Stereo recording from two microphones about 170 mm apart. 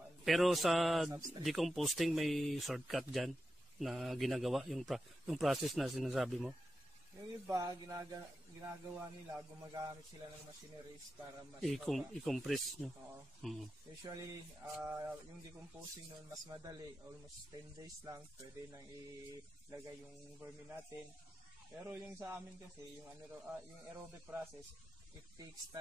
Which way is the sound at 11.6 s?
Centre (ahead or behind).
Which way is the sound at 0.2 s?
Centre (ahead or behind).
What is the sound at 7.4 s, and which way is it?
Speech, 20° right (ahead or behind).